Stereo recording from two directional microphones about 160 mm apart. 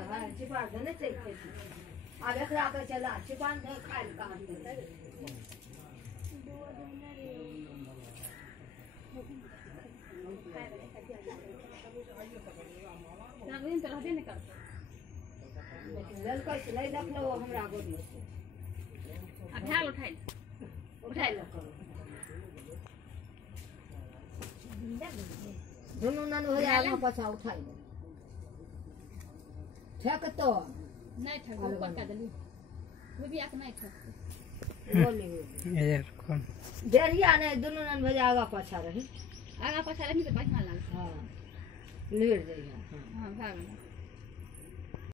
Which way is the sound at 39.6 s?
55° right (ahead or behind).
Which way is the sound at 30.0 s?
35° right (ahead or behind).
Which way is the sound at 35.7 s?
Centre (ahead or behind).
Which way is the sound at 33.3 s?
40° right (ahead or behind).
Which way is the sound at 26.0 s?
25° right (ahead or behind).